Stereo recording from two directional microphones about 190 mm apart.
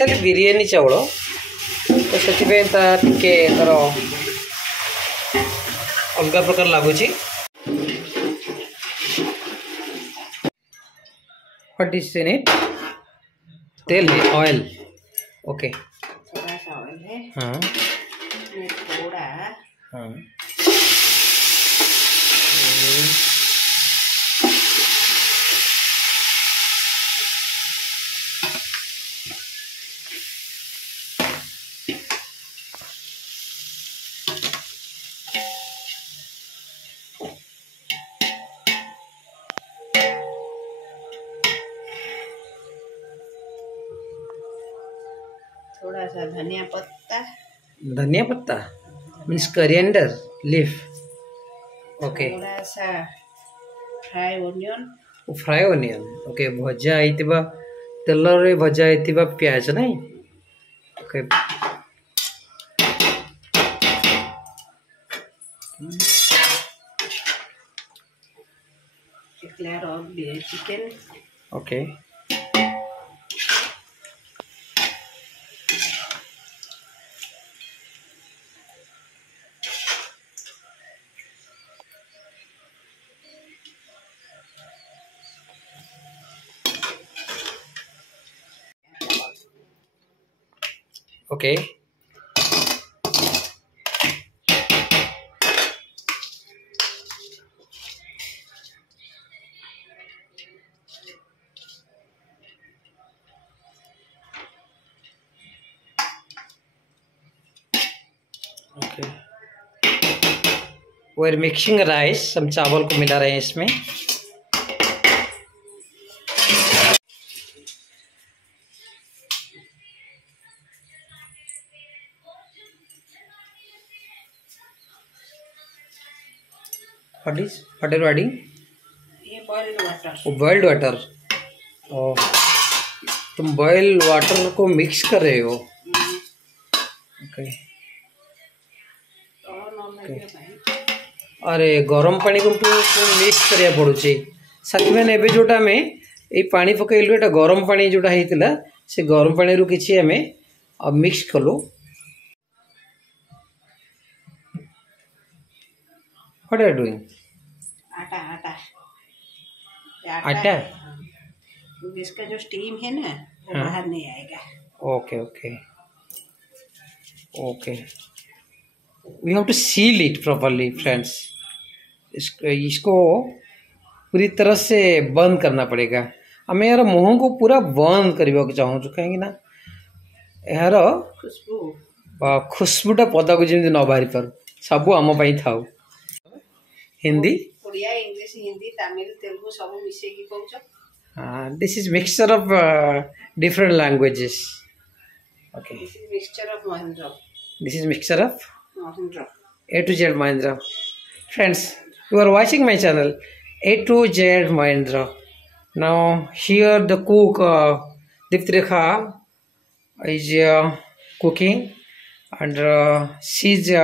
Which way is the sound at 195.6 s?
5° right (ahead or behind).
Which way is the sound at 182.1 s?
Centre (ahead or behind).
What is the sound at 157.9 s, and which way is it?
Music, 35° left (ahead or behind).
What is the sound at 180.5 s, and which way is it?
Speech, centre (ahead or behind).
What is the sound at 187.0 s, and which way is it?
Speech, centre (ahead or behind).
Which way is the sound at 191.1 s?
5° right (ahead or behind).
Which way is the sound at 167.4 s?
5° right (ahead or behind).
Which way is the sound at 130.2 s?
Centre (ahead or behind).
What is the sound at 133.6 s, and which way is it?
Dishes, centre (ahead or behind).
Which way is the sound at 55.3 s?
Centre (ahead or behind).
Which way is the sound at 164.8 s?
Centre (ahead or behind).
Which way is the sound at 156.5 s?
Centre (ahead or behind).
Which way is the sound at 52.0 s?
5° right (ahead or behind).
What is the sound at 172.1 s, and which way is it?
Speech, 5° right (ahead or behind).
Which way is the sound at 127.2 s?
5° left (ahead or behind).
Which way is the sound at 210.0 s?
Centre (ahead or behind).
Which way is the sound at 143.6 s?
5° right (ahead or behind).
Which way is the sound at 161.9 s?
30° left (ahead or behind).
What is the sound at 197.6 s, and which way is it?
Speech, 5° right (ahead or behind).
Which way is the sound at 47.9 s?
5° left (ahead or behind).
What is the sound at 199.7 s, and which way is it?
Speech, centre (ahead or behind).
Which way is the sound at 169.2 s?
Centre (ahead or behind).